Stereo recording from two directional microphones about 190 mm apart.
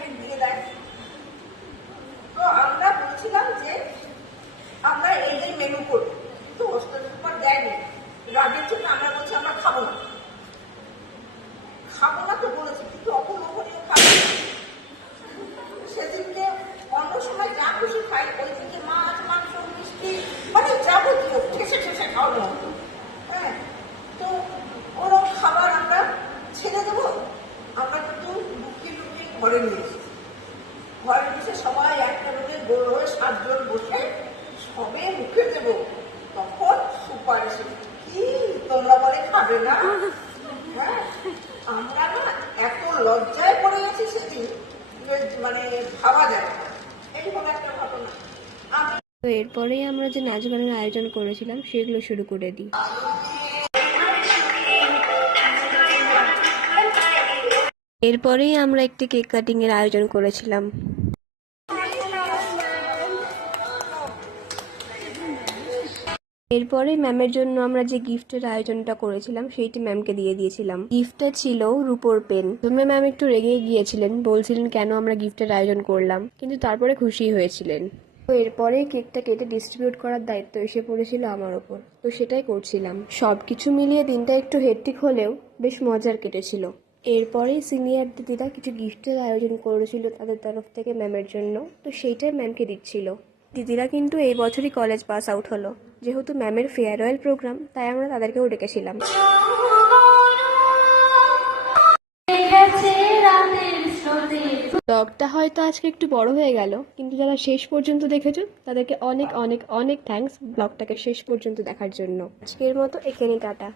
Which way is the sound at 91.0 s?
15° right (ahead or behind).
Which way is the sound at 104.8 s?
25° right (ahead or behind).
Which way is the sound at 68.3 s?
10° right (ahead or behind).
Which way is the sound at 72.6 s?
30° right (ahead or behind).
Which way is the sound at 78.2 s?
15° right (ahead or behind).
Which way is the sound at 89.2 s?
25° right (ahead or behind).